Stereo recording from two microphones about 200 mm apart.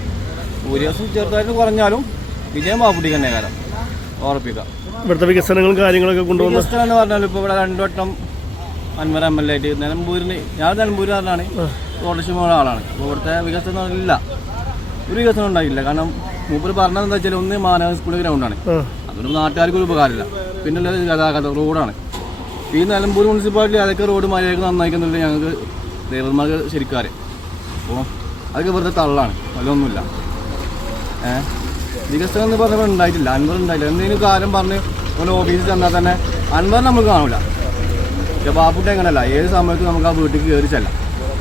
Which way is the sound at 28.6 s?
5° left (ahead or behind).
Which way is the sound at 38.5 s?
5° left (ahead or behind).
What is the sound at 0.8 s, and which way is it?
Speech, 5° left (ahead or behind).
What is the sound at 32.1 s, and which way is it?
Speech, 5° left (ahead or behind).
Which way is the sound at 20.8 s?
5° left (ahead or behind).